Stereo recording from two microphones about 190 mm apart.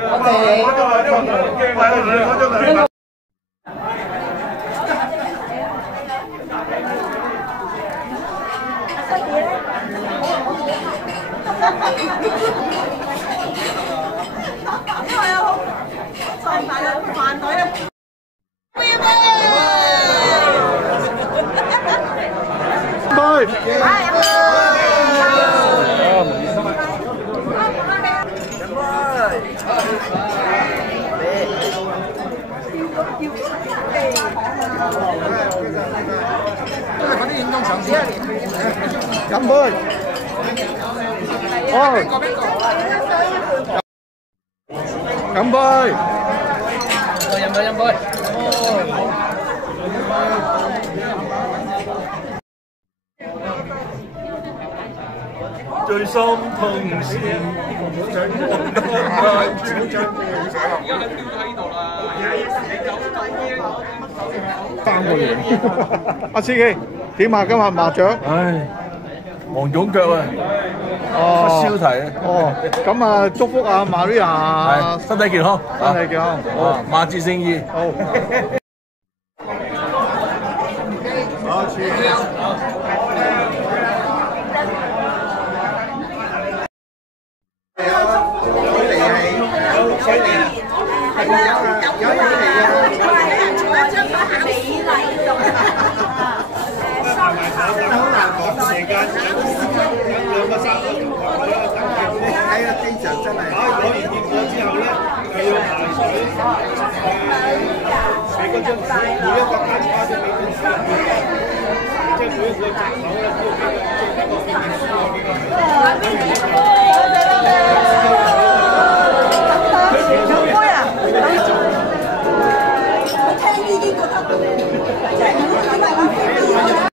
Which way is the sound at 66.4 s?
5° left (ahead or behind).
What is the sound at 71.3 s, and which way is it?
A man's voice, 5° left (ahead or behind).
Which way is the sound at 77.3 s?
55° right (ahead or behind).